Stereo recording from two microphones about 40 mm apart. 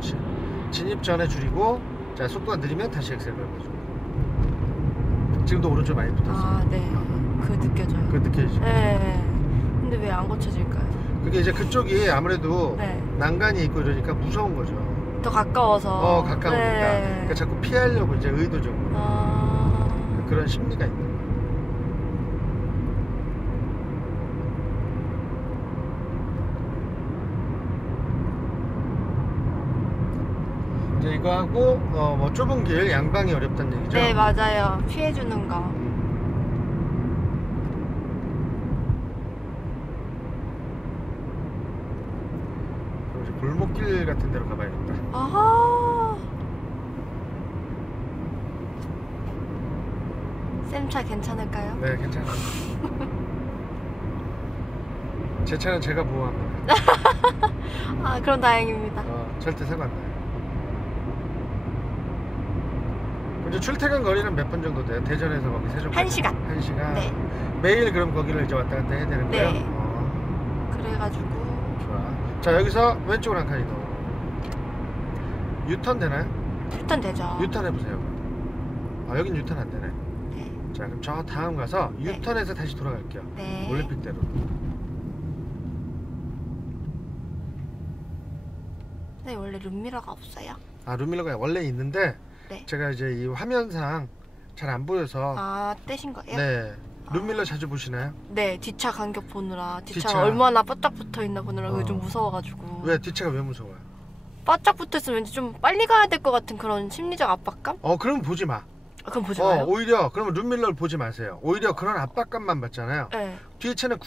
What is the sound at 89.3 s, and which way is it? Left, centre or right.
A woman's voice, centre.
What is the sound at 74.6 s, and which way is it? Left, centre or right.
Vehicle, centre.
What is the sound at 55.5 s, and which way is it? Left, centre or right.
Speech, centre.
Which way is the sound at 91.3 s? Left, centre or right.
Centre.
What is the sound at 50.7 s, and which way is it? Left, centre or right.
Speech, centre.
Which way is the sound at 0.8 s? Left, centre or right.
Centre.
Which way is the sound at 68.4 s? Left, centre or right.
Centre.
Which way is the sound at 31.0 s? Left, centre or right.
Centre.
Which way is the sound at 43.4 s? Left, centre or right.
Centre.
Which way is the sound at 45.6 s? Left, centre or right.
Centre.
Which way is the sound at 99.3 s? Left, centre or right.
Centre.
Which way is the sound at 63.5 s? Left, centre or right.
Centre.